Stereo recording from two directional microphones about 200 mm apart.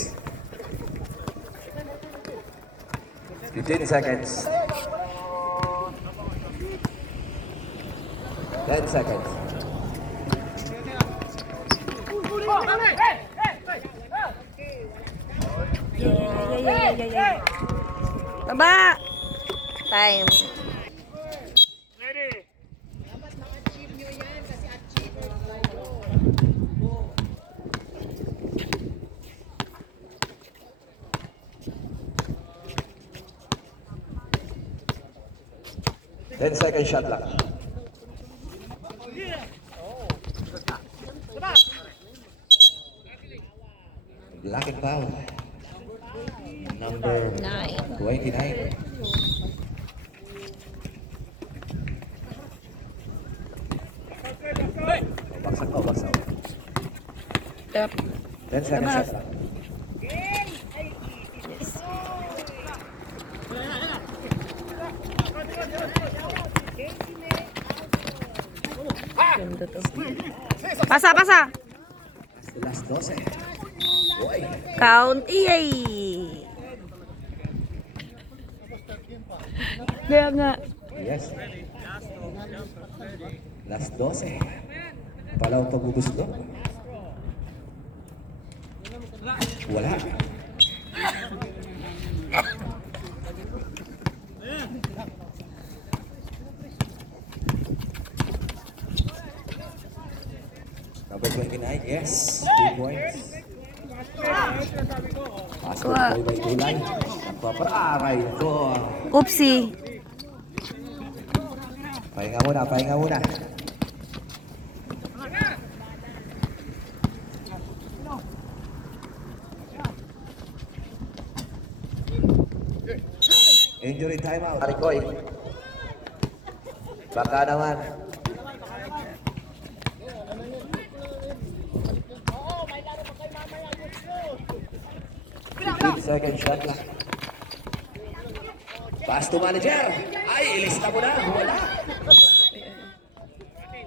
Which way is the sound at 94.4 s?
40° left (ahead or behind).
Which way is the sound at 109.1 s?
10° right (ahead or behind).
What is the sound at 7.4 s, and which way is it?
Boat, 35° left (ahead or behind).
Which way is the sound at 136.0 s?
30° left (ahead or behind).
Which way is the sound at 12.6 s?
20° left (ahead or behind).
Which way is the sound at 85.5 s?
40° left (ahead or behind).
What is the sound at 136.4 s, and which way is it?
A man's voice, 40° left (ahead or behind).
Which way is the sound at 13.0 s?
10° left (ahead or behind).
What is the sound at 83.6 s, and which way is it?
A man's voice, 45° left (ahead or behind).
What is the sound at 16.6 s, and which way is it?
Clip-clop, 25° left (ahead or behind).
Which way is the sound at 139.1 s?
40° left (ahead or behind).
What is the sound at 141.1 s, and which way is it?
Speech, 15° left (ahead or behind).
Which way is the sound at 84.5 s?
55° left (ahead or behind).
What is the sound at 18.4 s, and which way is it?
Speech, 10° left (ahead or behind).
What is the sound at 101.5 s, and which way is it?
Speech, 35° right (ahead or behind).